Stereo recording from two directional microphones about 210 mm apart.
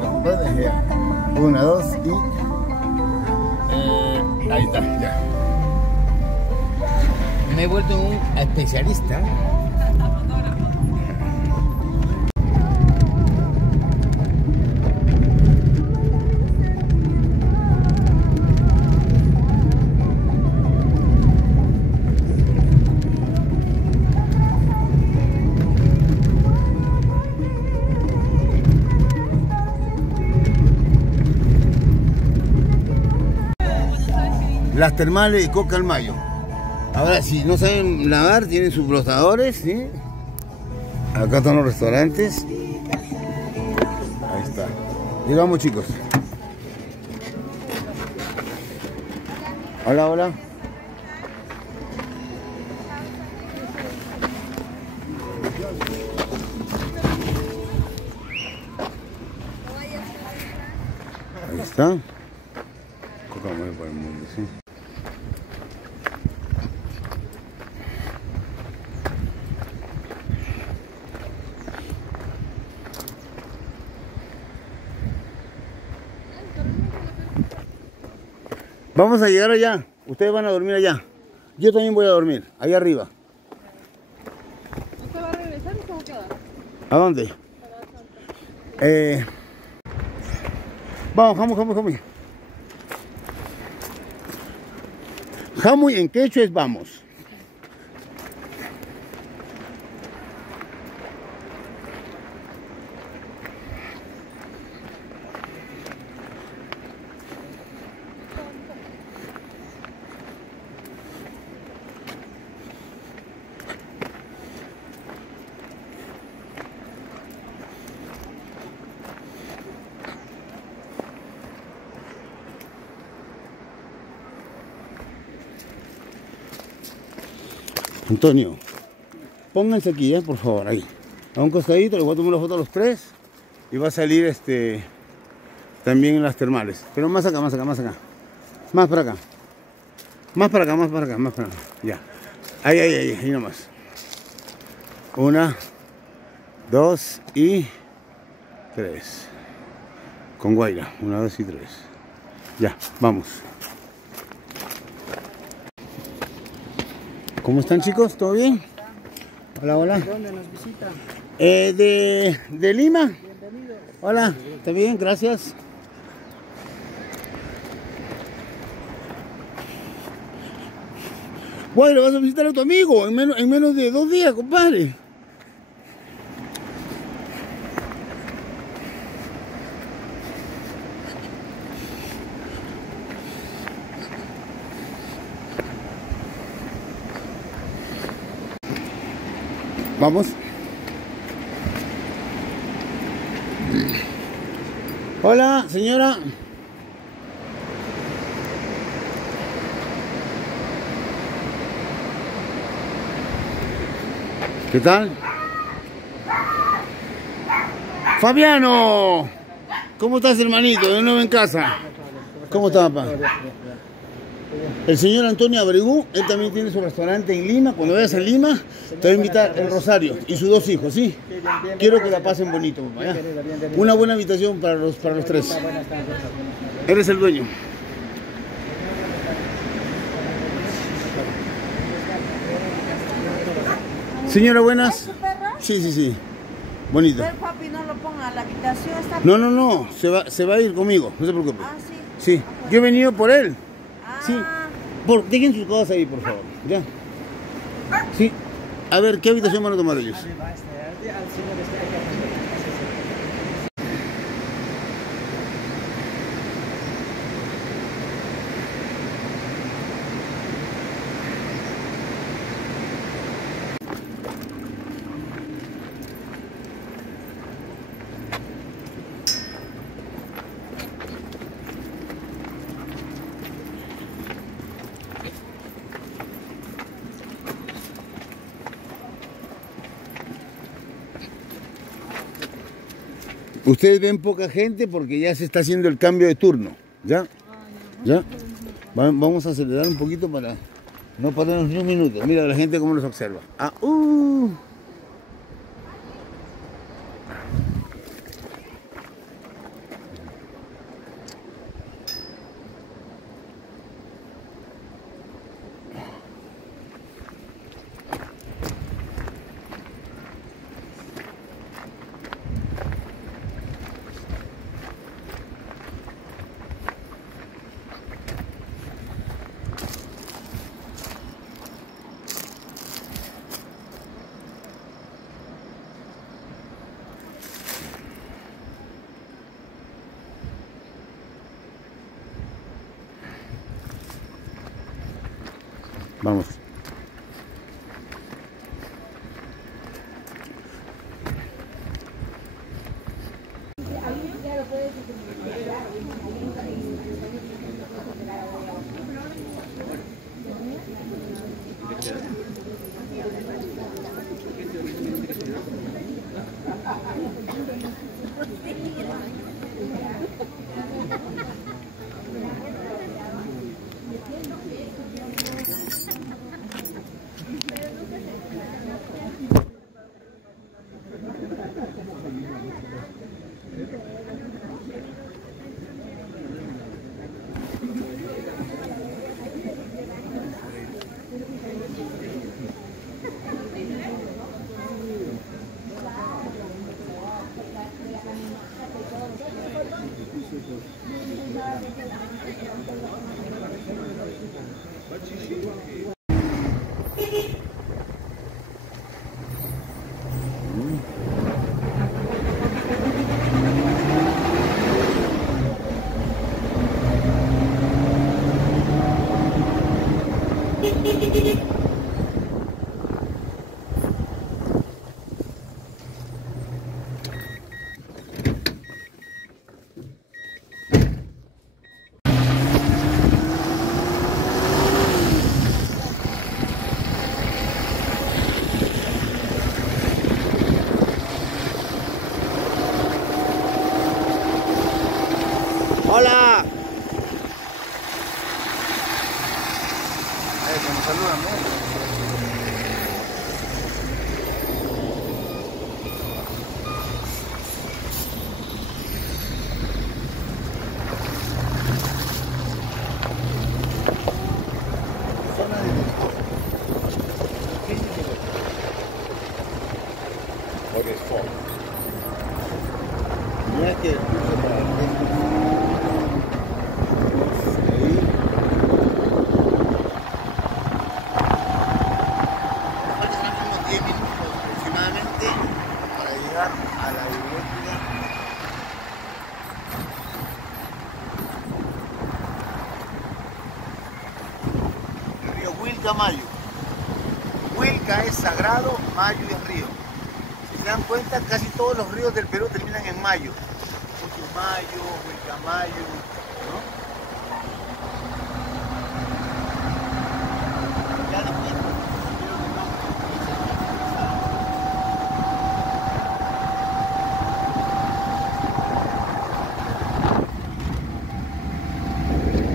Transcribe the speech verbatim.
Lo dejé. Una, dos y... Eh, ahí está, ya. Me he vuelto un especialista. Las termales de Coca al Mayo. Ahora, si no saben nadar, tienen sus flotadores, ¿sí? Acá están los restaurantes. Ahí está. Y vamos, chicos. Hola, hola. Ahí está. Coca mueve por el mundo, sí. Vamos a llegar allá. Ustedes van a dormir allá. Yo también voy a dormir, allá arriba. ¿Usted va a regresar o se va a quedar? ¿A dónde? Eh... Vamos, vamos, vamos, vamos. Jamuy en quechua es vamos. Antonio, pónganse aquí, eh, por favor, ahí. A un costadito, les voy a tomar una foto a los tres y va a salir este también en las termales. Pero más acá, más acá, más acá. Más para acá. Más para acá, más para acá, más para acá. Ya. Ahí, ahí, ahí, ahí nomás. Una, dos y tres. Con Guaira. Una, dos y tres. Ya, vamos. ¿Cómo están, chicos? ¿Todo bien? Hola, hola. ¿De dónde nos visita? Eh, de, de Lima. Bienvenidos. Hola, ¿está bien? Gracias. Bueno, vas a visitar a tu amigo en menos, en menos de dos días, compadre. Vamos. Hola, señora. ¿Qué tal? Fabiano. ¿Cómo estás, hermanito? De nuevo en casa. ¿Cómo está, papá? El señor Antonio Abregu, él también tiene su restaurante en Lima. Cuando vayas a Lima, te va a invitar el Rosario y sus dos hijos, ¿sí? Quiero que la pasen bonito, papá, ¿ya? Una buena invitación para los, para los tres. Eres el dueño. Señora, buenas. ¿Es su perro? Sí, sí, sí. Bonito. El papi no lo ponga a la habitación. Está... No, no, no. Se va, se va a ir conmigo. No se preocupe. Ah, sí. Sí. Yo he venido por él. Ah. Sí. Por, dejen sus cosas ahí, por favor. Ya. Sí. A ver, ¿qué habitación van a tomar ellos? Ustedes ven poca gente porque ya se está haciendo el cambio de turno. ¿Ya? ¿Ya? Vamos a acelerar un poquito para no pararnos ni un minuto. Mira la gente cómo nos observa. Ah, uh. Vamos. ¡Hola! Eh, nos saludan, ¿no? Mira que el curso para el a la biblioteca. El río Huilca, Mayo. Huilca es sagrado, Mayo es río. Si se dan cuenta, casi todos los ríos del Perú terminan en Mayo. Putumayo, Huilcamayo, ¿no? Ya después, quiero que no.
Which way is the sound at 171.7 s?
40° left (ahead or behind).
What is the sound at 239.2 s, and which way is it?
Speech, 30° left (ahead or behind).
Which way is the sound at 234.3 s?
10° left (ahead or behind).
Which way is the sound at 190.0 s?
15° right (ahead or behind).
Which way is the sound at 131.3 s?
40° left (ahead or behind).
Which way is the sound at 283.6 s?
50° left (ahead or behind).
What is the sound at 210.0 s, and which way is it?
Speech, 30° right (ahead or behind).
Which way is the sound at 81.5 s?
25° right (ahead or behind).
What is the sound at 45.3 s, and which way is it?
Speech, 10° left (ahead or behind).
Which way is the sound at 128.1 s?
25° left (ahead or behind).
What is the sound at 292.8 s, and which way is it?
Speech, 15° left (ahead or behind).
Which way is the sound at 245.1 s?
30° left (ahead or behind).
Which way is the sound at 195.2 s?
35° right (ahead or behind).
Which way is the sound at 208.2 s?
10° right (ahead or behind).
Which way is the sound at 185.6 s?
5° right (ahead or behind).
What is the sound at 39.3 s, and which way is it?
Speech, 10° left (ahead or behind).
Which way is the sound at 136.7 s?
15° left (ahead or behind).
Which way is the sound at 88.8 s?
15° left (ahead or behind).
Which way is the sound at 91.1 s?
5° left (ahead or behind).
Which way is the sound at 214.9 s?
30° left (ahead or behind).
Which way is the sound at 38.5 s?
50° left (ahead or behind).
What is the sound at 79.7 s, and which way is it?
A man's voice, 10° right (ahead or behind).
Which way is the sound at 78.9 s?
10° left (ahead or behind).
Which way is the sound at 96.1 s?
5° left (ahead or behind).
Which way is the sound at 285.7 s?
10° left (ahead or behind).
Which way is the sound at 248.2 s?
40° left (ahead or behind).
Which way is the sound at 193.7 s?
25° right (ahead or behind).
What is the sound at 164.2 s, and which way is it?
Speech, 25° left (ahead or behind).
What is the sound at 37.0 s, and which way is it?
Speech, 30° left (ahead or behind).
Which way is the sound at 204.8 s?
5° right (ahead or behind).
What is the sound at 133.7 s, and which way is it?
Speech, centre (ahead or behind).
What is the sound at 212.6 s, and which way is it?
Speech, 15° left (ahead or behind).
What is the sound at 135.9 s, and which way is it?
Speech, centre (ahead or behind).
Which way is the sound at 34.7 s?
15° left (ahead or behind).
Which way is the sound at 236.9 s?
25° left (ahead or behind).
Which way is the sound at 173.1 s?
25° left (ahead or behind).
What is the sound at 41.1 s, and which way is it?
Speech, 5° left (ahead or behind).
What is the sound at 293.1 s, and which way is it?
Speech, centre (ahead or behind).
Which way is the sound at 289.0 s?
40° left (ahead or behind).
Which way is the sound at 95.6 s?
20° left (ahead or behind).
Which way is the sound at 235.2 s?
10° left (ahead or behind).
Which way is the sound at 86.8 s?
20° left (ahead or behind).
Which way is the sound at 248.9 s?
30° left (ahead or behind).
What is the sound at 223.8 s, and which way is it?
Speech, 30° left (ahead or behind).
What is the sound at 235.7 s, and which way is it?
Speech, 30° left (ahead or behind).